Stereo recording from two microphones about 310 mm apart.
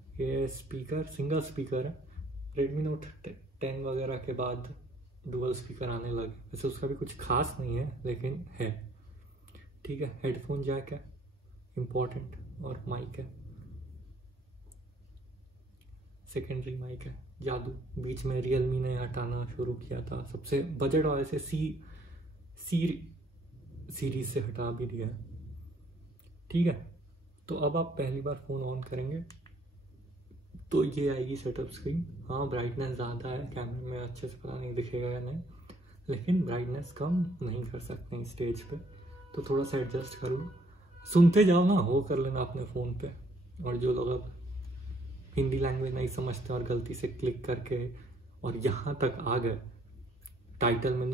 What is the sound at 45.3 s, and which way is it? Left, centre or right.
Speech, right.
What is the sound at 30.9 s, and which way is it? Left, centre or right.
Speech, centre.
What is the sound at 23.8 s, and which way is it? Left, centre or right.
Speech, right.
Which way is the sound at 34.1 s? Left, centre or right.
Right.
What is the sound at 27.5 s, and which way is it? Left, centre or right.
Speech, right.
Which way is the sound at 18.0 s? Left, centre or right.
Right.